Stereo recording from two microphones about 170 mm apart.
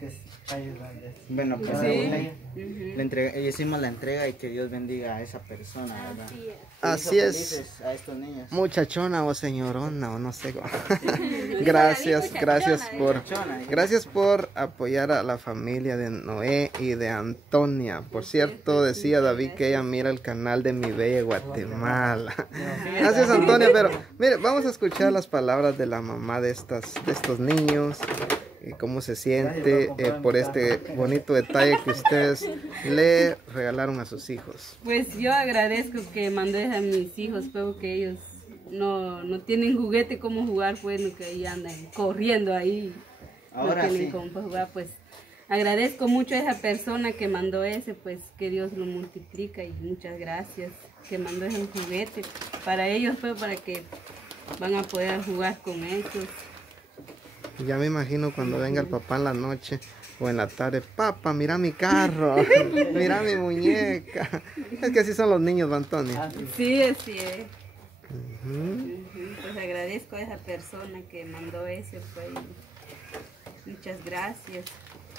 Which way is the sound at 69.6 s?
Centre (ahead or behind).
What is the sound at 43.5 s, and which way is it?
A man's voice, 60° left (ahead or behind).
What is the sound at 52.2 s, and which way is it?
Speech, 5° right (ahead or behind).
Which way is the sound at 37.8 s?
5° right (ahead or behind).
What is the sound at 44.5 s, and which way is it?
Speech, 5° right (ahead or behind).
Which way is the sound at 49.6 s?
5° right (ahead or behind).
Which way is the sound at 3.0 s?
60° left (ahead or behind).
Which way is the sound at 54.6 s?
10° right (ahead or behind).